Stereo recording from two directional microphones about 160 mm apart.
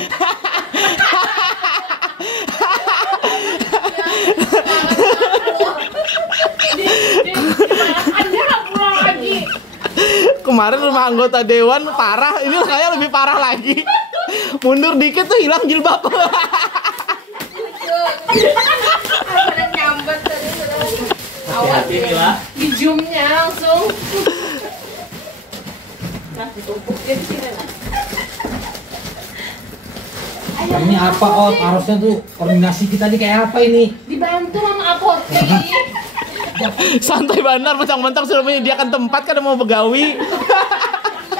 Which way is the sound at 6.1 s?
25° left (ahead or behind).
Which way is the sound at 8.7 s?
25° left (ahead or behind).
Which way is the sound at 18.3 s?
20° left (ahead or behind).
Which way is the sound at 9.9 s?
25° left (ahead or behind).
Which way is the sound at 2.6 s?
25° left (ahead or behind).